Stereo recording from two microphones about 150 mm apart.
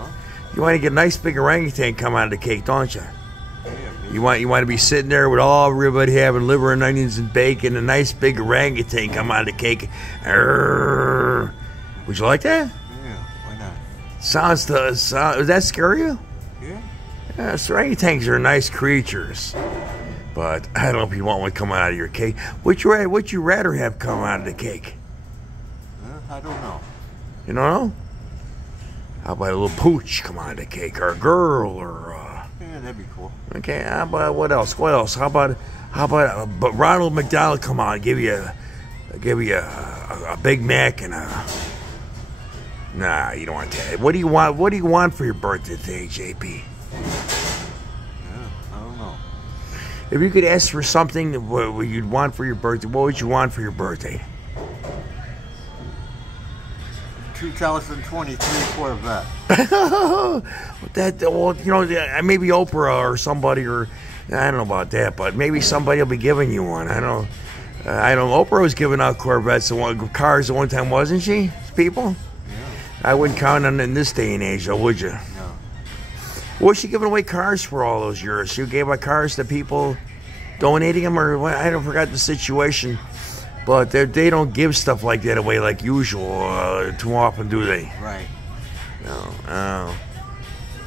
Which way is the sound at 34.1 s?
20° right (ahead or behind).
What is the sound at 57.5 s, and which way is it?
Speech, centre (ahead or behind).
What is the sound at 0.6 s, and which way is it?
A man's voice, centre (ahead or behind).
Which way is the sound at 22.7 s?
Centre (ahead or behind).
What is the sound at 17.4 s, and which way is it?
A man's voice, centre (ahead or behind).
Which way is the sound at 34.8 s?
5° right (ahead or behind).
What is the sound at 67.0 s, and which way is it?
Speech, 15° right (ahead or behind).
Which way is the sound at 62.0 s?
Centre (ahead or behind).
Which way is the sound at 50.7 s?
5° right (ahead or behind).